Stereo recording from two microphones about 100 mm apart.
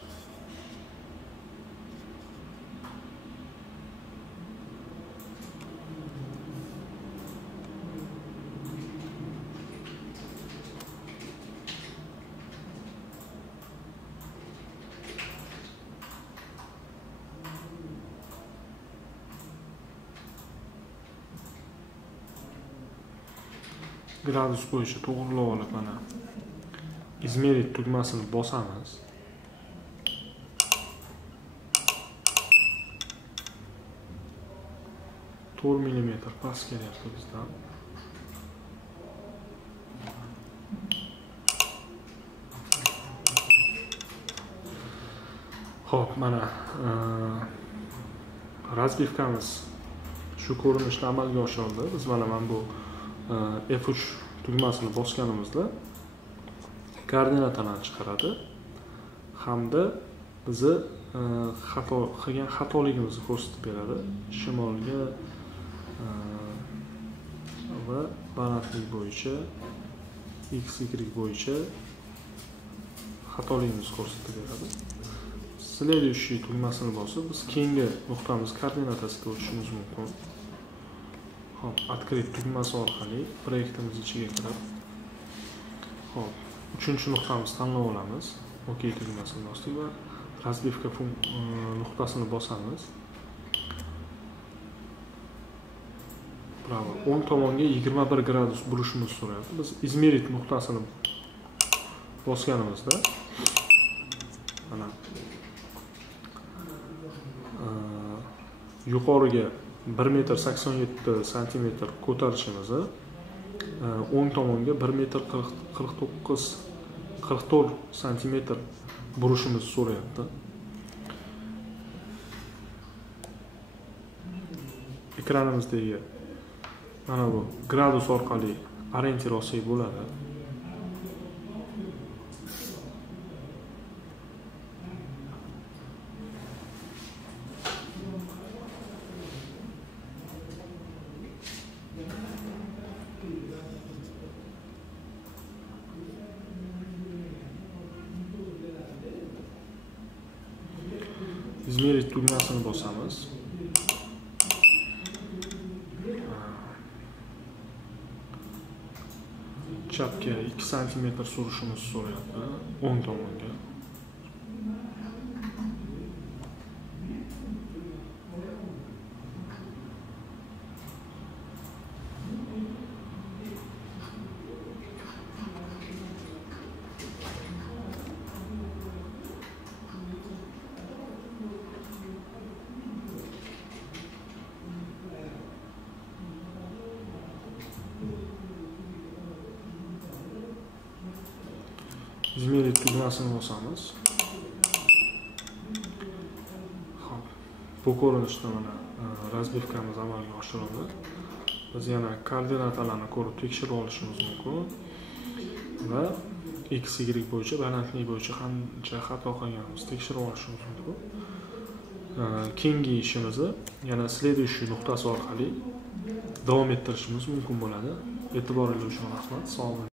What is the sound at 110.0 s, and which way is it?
A man's voice, 20° right (ahead or behind).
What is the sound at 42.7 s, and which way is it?
Tick-tock, 5° right (ahead or behind).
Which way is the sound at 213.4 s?
35° right (ahead or behind).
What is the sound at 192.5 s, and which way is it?
Cutlery, 5° right (ahead or behind).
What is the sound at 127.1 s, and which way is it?
A man's voice, 25° right (ahead or behind).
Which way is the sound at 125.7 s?
15° right (ahead or behind).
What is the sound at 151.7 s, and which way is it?
Speech, 15° right (ahead or behind).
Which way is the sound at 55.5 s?
35° right (ahead or behind).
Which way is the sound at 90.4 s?
20° right (ahead or behind).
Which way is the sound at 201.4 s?
20° right (ahead or behind).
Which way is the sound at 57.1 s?
25° right (ahead or behind).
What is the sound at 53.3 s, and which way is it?
Speech, 20° right (ahead or behind).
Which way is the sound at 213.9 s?
25° right (ahead or behind).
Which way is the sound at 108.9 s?
35° right (ahead or behind).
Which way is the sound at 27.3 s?
15° right (ahead or behind).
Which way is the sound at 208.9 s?
20° right (ahead or behind).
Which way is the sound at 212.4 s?
20° right (ahead or behind).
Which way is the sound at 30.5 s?
5° right (ahead or behind).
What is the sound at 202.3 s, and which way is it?
Speech, 25° right (ahead or behind).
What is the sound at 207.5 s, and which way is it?
Speech, 25° right (ahead or behind).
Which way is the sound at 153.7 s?
5° right (ahead or behind).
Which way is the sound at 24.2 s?
25° right (ahead or behind).